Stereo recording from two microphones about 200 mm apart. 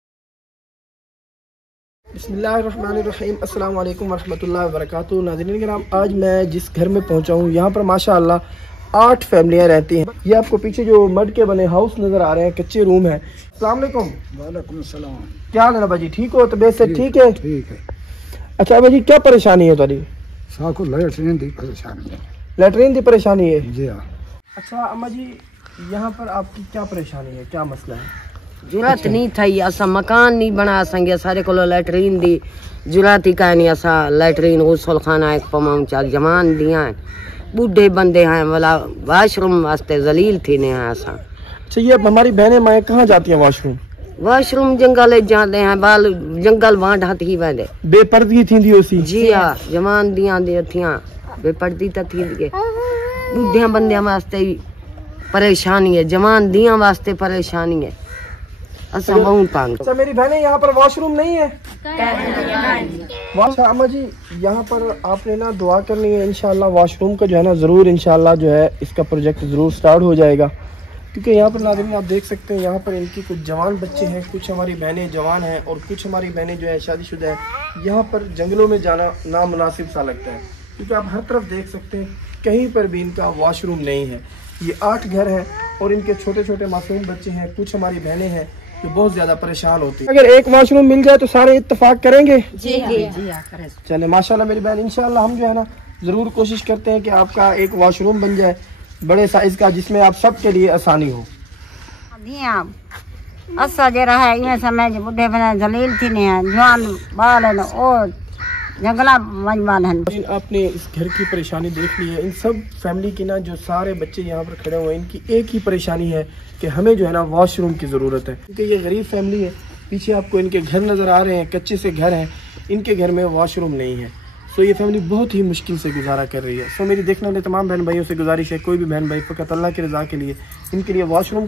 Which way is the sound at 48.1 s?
40° right (ahead or behind).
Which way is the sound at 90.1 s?
45° right (ahead or behind).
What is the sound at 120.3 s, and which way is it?
Speech, 55° right (ahead or behind).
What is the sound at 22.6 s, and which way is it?
Speech, 5° right (ahead or behind).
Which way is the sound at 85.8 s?
65° left (ahead or behind).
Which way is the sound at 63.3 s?
45° right (ahead or behind).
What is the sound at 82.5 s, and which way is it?
Speech, 50° right (ahead or behind).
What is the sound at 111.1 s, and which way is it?
Speech, 35° left (ahead or behind).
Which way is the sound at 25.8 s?
5° right (ahead or behind).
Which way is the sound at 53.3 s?
Centre (ahead or behind).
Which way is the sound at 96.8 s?
45° right (ahead or behind).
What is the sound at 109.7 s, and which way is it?
Speech, centre (ahead or behind).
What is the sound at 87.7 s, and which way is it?
Speech, 50° left (ahead or behind).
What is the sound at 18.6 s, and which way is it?
Speech, 30° right (ahead or behind).